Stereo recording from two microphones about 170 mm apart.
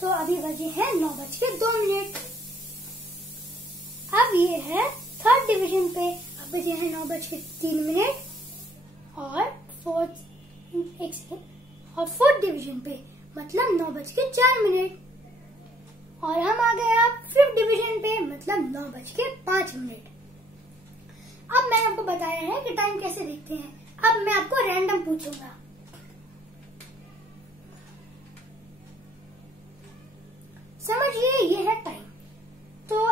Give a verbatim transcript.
तो अभी बजे हैं नौ बज के दो मिनट। अब ये है थर्ड डिवीजन पे, अब बजे हैं नौ बज के तीन मिनट और फोर्थ एक सेकेंड और फोर्थ डिवीजन पे मतलब नौ बज के चार मिनट। और हम आ गए अब फिफ्थ डिवीजन पे मतलब नौ बज के पांच मिनट। अब मैंने आपको बताया है कि टाइम कैसे देखते हैं। अब मैं आपको रैंडम पूछूंगा। समझिए ये है टाइम।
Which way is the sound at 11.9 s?
5° right (ahead or behind).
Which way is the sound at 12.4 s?
15° right (ahead or behind).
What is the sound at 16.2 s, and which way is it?
A woman's voice, 5° right (ahead or behind).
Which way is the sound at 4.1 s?
10° right (ahead or behind).